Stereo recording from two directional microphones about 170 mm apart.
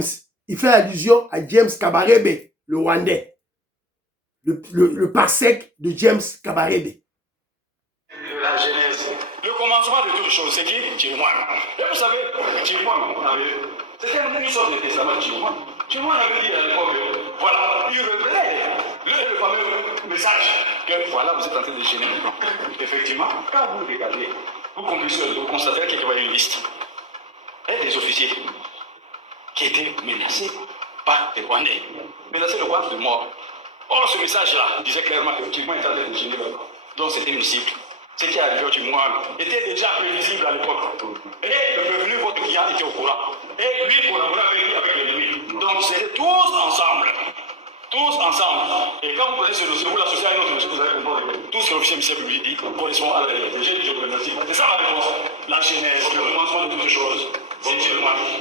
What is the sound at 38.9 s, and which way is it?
A man's voice, 45° right (ahead or behind).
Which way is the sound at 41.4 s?
45° right (ahead or behind).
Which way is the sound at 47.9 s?
40° right (ahead or behind).